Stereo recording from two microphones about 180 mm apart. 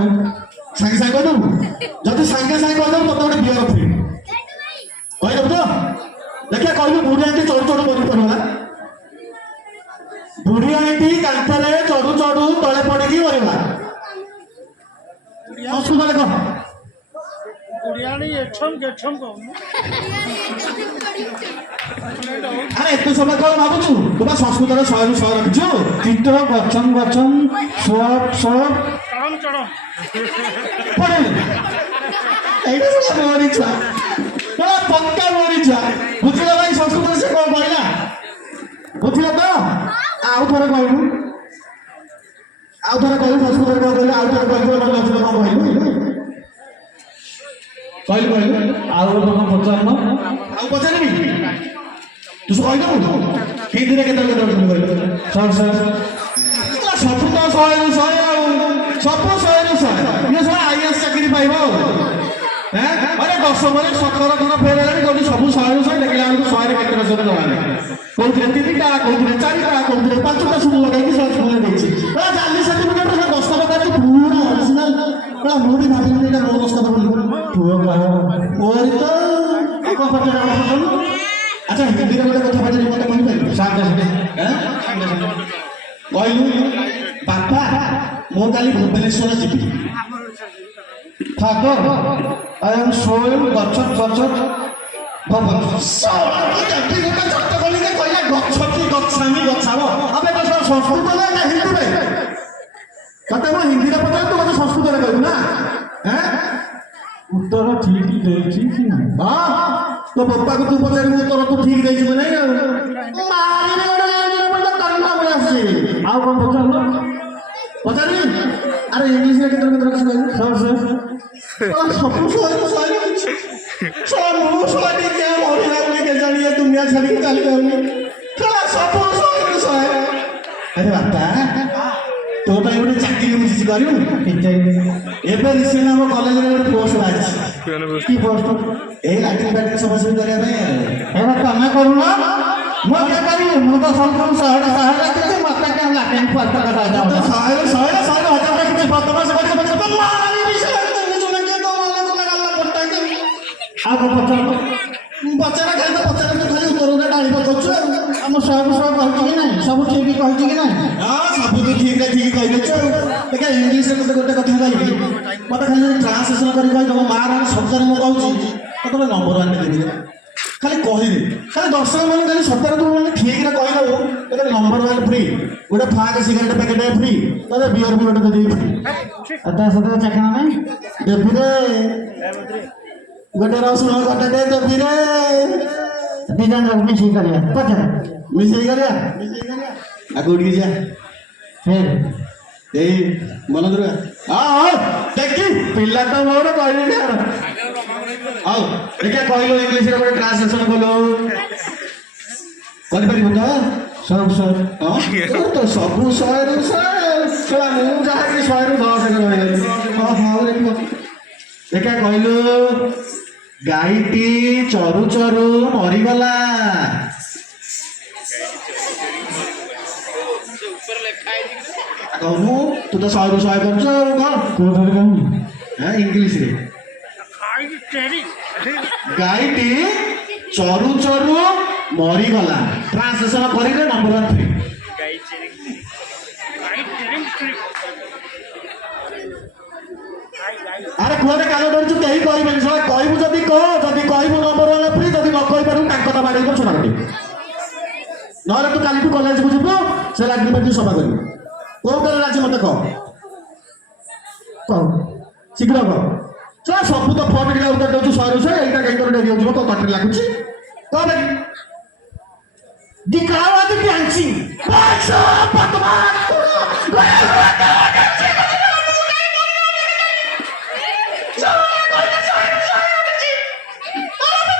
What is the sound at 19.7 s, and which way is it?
Speech, 55° left (ahead or behind).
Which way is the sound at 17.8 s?
20° left (ahead or behind).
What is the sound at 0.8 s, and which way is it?
A man's voice, 40° right (ahead or behind).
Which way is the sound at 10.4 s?
35° right (ahead or behind).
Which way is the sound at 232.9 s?
60° right (ahead or behind).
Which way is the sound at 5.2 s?
40° right (ahead or behind).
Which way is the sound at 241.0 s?
40° right (ahead or behind).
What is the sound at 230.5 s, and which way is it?
A man's voice, 65° right (ahead or behind).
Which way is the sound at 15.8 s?
30° right (ahead or behind).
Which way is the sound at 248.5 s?
30° right (ahead or behind).